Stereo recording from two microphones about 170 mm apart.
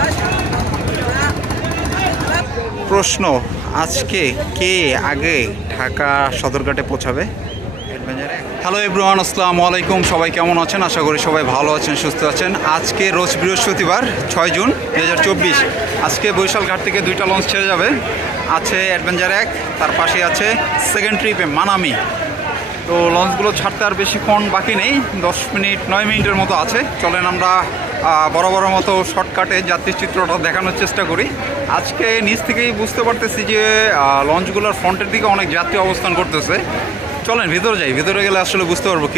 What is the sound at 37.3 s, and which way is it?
Speech, 10° left (ahead or behind).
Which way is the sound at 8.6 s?
5° left (ahead or behind).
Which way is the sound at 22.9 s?
10° left (ahead or behind).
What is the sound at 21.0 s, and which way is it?
Speech, 5° left (ahead or behind).